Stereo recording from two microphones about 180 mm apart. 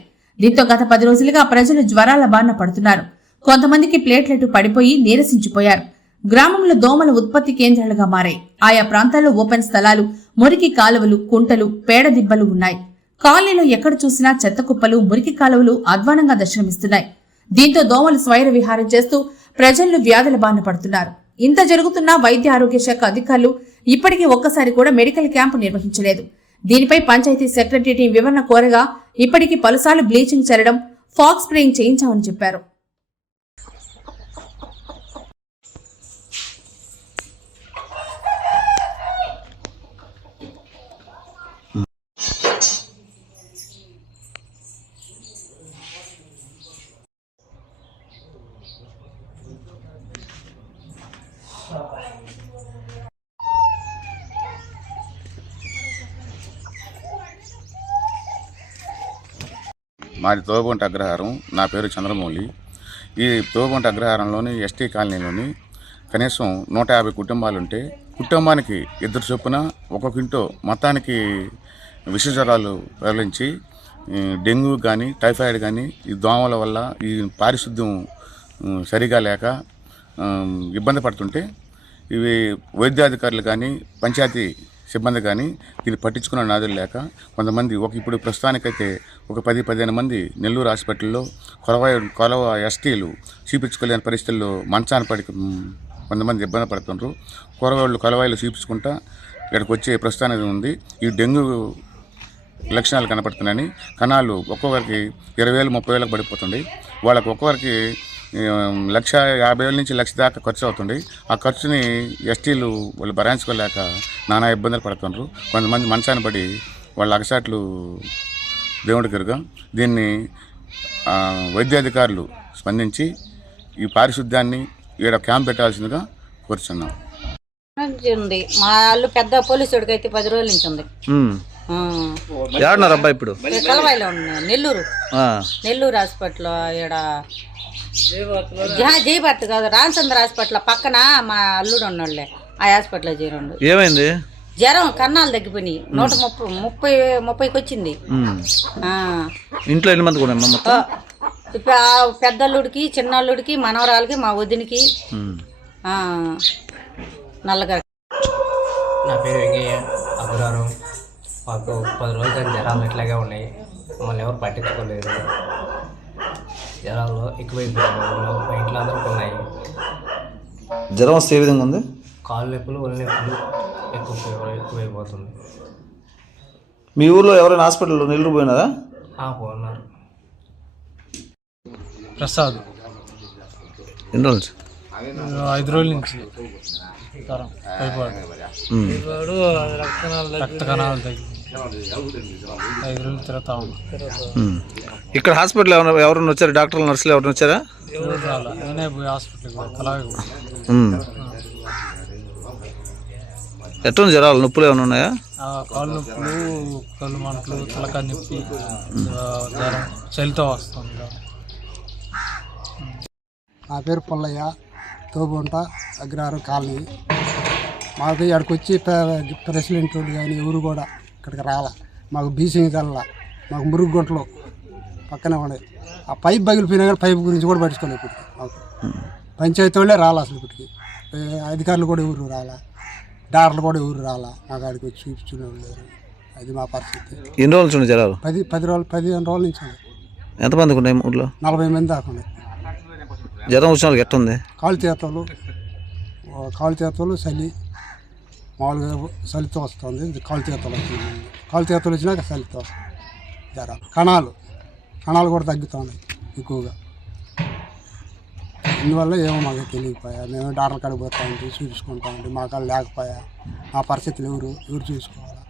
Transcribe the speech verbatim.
దీంతో గత పది రోజులుగా ప్రజలు జ్వరాల బారిన పడుతున్నారు. కొంతమందికి ప్లేట్లెట్ పడిపోయి నీరసించిపోయారు. గ్రామంలో దోమల ఉత్పత్తి కేంద్రాలుగా మారాయి. ఆయా ప్రాంతాల్లో ఓపెన్ స్థలాలు, మురికి కాలువలు, కుంటలు, పేడ దిబ్బలు ఉన్నాయి. కాలనీలో ఎక్కడ చూసినా చెత్త కుప్పలు, మురికి కాలువలు అధ్వానంగా దర్శనమిస్తున్నాయి. దీంతో దోమలు స్వైర విహారం చేస్తూ ప్రజలు వ్యాధుల బారిన పడుతున్నారు. ఇంత జరుగుతున్నా వైద్య ఆరోగ్య శాఖ అధికారులు ఇప్పటికీ ఒక్కసారి కూడా మెడికల్ క్యాంపు నిర్వహించలేదు. దీనిపై పంచాయతీ సెక్రటరీ వివరణ కోరగా ఇప్పటికీ పలుసార్లు బ్లీచింగ్ చల్లడం, ఫాగ్ స్ప్రేయింగ్ చేయించామని చెప్పారు. మాది తోగుంట అగ్రహారం. నా పేరు చంద్రమౌళి. ఈ తోగుంట అగ్రహారంలోని ఎస్టీ కాలనీలోని కనీసం నూట యాభై కుటుంబాలుంటే కుటుంబానికి ఇద్దరు చొప్పున ఒక్కొక్క ఇంట్లో మొత్తానికి విష జ్వరాలు ప్రబలించి డెంగ్యూ కానీ టైఫాయిడ్ కానీ ఈ దోమల వల్ల ఈ పారిశుద్ధ్యం సరిగా లేక ఇబ్బంది పడుతుంటే ఇవి వైద్యాధికారులు కానీ పంచాయతీ సిబ్బంది కానీ దీన్ని పట్టించుకున్న నాదులు లేక కొంతమంది ఒక ఇప్పుడు ప్రస్తుతానికైతే ఒక పది పదిహేను మంది నెల్లూరు హాస్పిటల్లో కొలవ కొలవ ఎస్టీలు చూపించుకోలేని పరిస్థితుల్లో మంచాన్ని పడి కొంతమంది ఇబ్బంది పడుతుండ్రు. కొరవాళ్ళు కొలవాయిలు చూపించుకుంటా ఇక్కడికి వచ్చే ప్రస్తుతానికి ఉంది. ఈ డెంగ్యూ లక్షణాలు కనపడుతున్నాయని కణాలు ఒక్కొక్కరికి ఇరవై వేలు ముప్పై వేలకు పడిపోతుంది. వాళ్ళకి ఒక్కొక్కరికి లక్ష యాభై వేల నుంచి లక్ష దాకా ఖర్చు అవుతుంది. ఆ ఖర్చుని ఎస్టీలు వాళ్ళు భరాయించుకోలేక నానా ఇబ్బందులు పడుతున్నారు. కొంతమంది మంచాన్ని పడి వాళ్ళ అగసాట్లు దేవుడికి ఎరుగా. దీన్ని వైద్యాధికారులు స్పందించి ఈ పారిశుద్ధ్యాన్ని ఈడ క్యాంప్ పెట్టాల్సిందిగా కోరుచున్నాం. ఉంది మా వాళ్ళు పెద్ద పోలీసుడికి అయితే పది రోజుల నుంచి ఉంది. ఇప్పుడు కలవాయిలో ఉన్నాయి. నెల్లూరు నెల్లూరు హాస్పిటల్ ఈడ జయభర్త కాదు రామచంద్ర హాస్పిటల్ పక్కన మా అల్లుడు ఉన్నోళ్ళే ఆ హాస్పిటల్ చేరండు. ఏమైంది? జ్వరం కన్నాలు తగ్గిపోయినాయి. నూట ముప్పై ముప్పై ముప్పైకి వచ్చింది. ఇంట్లో ఎన్ని మంది కూడా? పెద్దల్లుడికి, చిన్నల్లుడికి, మనవరాలకి, మా వదినికి, నల్లగా. నా పేరు వెంగయ్య అగ్రహారం. మాకు పది రోజులు జ్వరాలు ఇట్లాగే ఉన్నాయి. మమ్మల్ని ఎవరు పట్టించుకోలేదు. జ్వరాలు ఎక్కువైపోయాయి. మా ఇంట్లో అందరికి ఉన్నాయి. జ్వరం వస్తే ఏ విధంగా ఉంది? కాళ్ళు నొప్పులు, ఒళ్ళు నొప్పులు ఎక్కువ ఎక్కువైపోతుంది. మీ ఊర్లో ఎవరైనా హాస్పిటల్లో నెల్లూరు పోయినారా? పోన్నారు. ప్రసాద్. ఎన్ని రోజులు? ఐదు రోజుల నుంచి రక్త కణాలు తగ్గి ఐదు రోజులు తిరుగుతా ఉన్నా. ఇక్కడ హాస్పిటల్ ఎవరైనా వచ్చారు? డాక్టర్లు, నర్సులు ఎవరైనా వచ్చారా? నేనే పోయి హాస్పిటల్కి ఎట్లా జ్వరాలు, నొప్పులు ఏమైనా ఉన్నాయా? కాళ్ళు నొప్పులు, కళ్ళు మంటలు, తలకాయ నొప్పి, జ్వరం చలితో వస్తుంది. నా పేరు పుల్లయ్య, తోబుంట అగ్రహారం కాలనీ. మాకు ఇక్కడికి వచ్చి ప్రెసిడెంట్ కానీ ఎవరు కూడా ఇక్కడికి రాలా. మాకు బీసింగ్ చల్ల, మాకు మురుగు గుంటలు పక్కనే ఉన్నాయి. ఆ పైప్ పగిలిపోయినా కానీ పైప్ గురించి కూడా పట్టించుకోలేదు. ఇప్పటికి మాకు పంచాయతీ వాళ్ళే రాలా. అసలు ఇప్పటికి అధికారులు కూడా ఎవరు రాలా, డాక్టర్లు కూడా ఎవరు రాలా. మాకు ఆడికి వచ్చి చూపించుకునే లేరు. అది మా పరిస్థితి. ఎన్ని రోజులు ఉన్నాయి జ్వరాలు? పది పది రోజులు పదిహేను రోజుల నుంచి ఉన్నాయి. ఎంతమందికి ఉన్నాయి ఊళ్ళో? నలభై మంది దాకా ఉన్నాయి. జ్వరం వచ్చిన వాళ్ళకి ఎట్టుంది? కాలు చేతలు కాలు చేతలు చలి, మామూలుగా చలితో వస్తుంది. కాలు చేతలు వచ్చింది. కాలు చేతలు వచ్చినాక చలితో జ్వరం. కణాలు కణాలు కూడా తగ్గుతున్నాయి ఎక్కువగా. ఇందువల్ల ఏమో మాకు తెలియకపోయా. మేము డాక్టర్ కాడికి పోతా ఉంటే చూపించుకుంటా ఉంటే మా కాళ్ళు లేకపోయా. మా పరిస్థితులు ఎవరు ఎవరు చూసుకోవాలి?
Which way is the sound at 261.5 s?
30° left (ahead or behind).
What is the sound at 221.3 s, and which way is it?
Speech, 5° right (ahead or behind).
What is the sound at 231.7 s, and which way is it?
Speech, centre (ahead or behind).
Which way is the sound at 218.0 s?
Centre (ahead or behind).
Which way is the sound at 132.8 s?
5° right (ahead or behind).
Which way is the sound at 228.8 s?
10° left (ahead or behind).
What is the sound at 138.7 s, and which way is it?
Speech, centre (ahead or behind).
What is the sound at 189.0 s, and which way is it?
Speech, 20° left (ahead or behind).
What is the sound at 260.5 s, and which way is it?
Speech, 5° right (ahead or behind).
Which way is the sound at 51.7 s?
40° right (ahead or behind).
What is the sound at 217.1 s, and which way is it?
Music, 60° left (ahead or behind).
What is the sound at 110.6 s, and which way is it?
Speech, centre (ahead or behind).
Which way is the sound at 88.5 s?
Centre (ahead or behind).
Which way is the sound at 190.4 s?
Centre (ahead or behind).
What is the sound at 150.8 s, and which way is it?
Dog, 55° right (ahead or behind).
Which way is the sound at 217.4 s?
60° left (ahead or behind).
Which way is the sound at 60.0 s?
5° left (ahead or behind).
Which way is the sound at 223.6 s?
5° right (ahead or behind).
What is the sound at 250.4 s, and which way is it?
Speech, 30° left (ahead or behind).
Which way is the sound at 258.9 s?
10° left (ahead or behind).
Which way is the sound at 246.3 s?
10° left (ahead or behind).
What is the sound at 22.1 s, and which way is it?
A woman's voice, centre (ahead or behind).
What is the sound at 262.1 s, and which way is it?
Speech, 10° left (ahead or behind).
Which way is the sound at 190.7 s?
20° left (ahead or behind).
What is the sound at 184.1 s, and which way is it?
Speech, centre (ahead or behind).